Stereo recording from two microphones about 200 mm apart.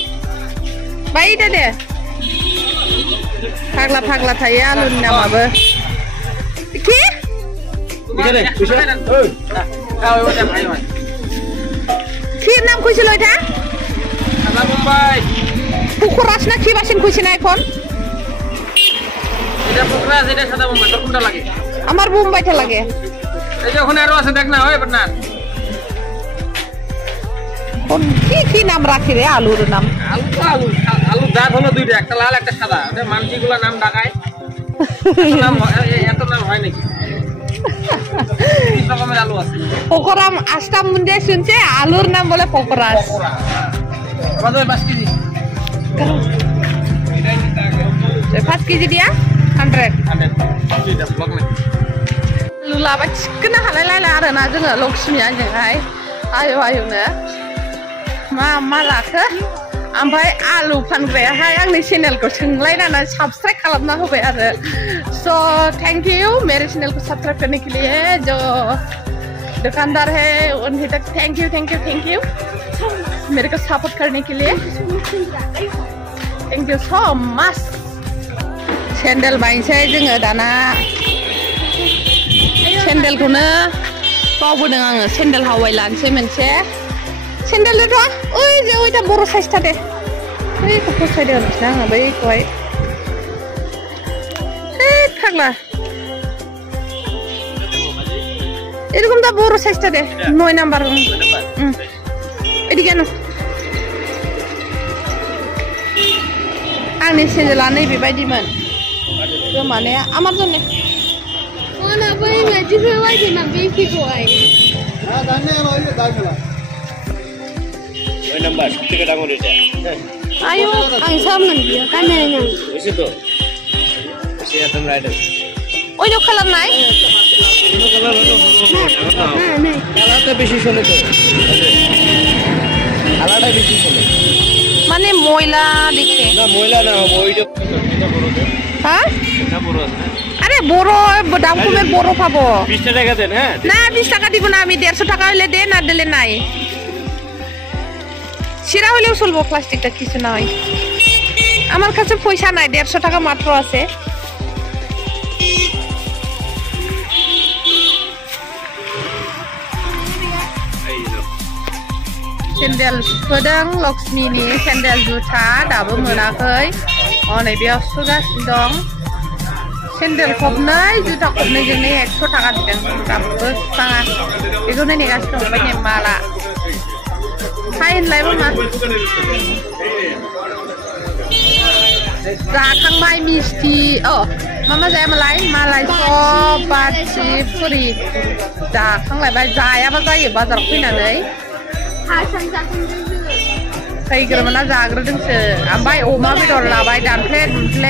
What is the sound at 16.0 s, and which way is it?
Speech, 15° right (ahead or behind).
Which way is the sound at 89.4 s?
15° right (ahead or behind).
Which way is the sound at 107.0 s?
10° right (ahead or behind).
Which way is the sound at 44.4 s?
15° right (ahead or behind).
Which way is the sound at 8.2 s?
55° right (ahead or behind).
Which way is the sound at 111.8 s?
45° right (ahead or behind).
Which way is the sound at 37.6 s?
15° right (ahead or behind).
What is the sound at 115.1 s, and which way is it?
A man's voice, 40° left (ahead or behind).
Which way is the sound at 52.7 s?
5° right (ahead or behind).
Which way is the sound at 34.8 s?
10° right (ahead or behind).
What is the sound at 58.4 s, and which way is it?
A woman's voice, 15° right (ahead or behind).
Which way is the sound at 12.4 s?
15° right (ahead or behind).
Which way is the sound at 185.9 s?
35° right (ahead or behind).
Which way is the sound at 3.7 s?
10° right (ahead or behind).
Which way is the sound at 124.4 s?
15° right (ahead or behind).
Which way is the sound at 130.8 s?
45° right (ahead or behind).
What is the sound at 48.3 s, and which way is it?
A woman's voice, 10° right (ahead or behind).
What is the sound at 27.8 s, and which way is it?
Speech, 15° right (ahead or behind).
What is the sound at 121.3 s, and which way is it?
Speech, 30° right (ahead or behind).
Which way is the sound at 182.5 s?
15° right (ahead or behind).